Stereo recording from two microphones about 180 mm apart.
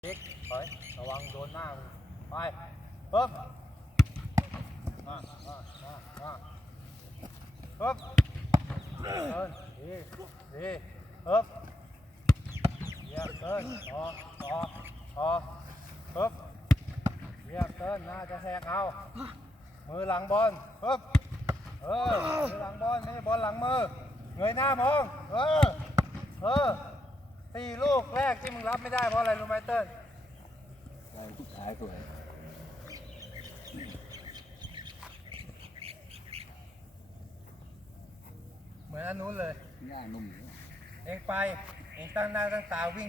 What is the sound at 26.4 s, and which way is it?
Speech, 25° left (ahead or behind).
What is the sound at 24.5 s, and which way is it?
Speech, 10° left (ahead or behind).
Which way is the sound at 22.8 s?
25° left (ahead or behind).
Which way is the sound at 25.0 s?
30° left (ahead or behind).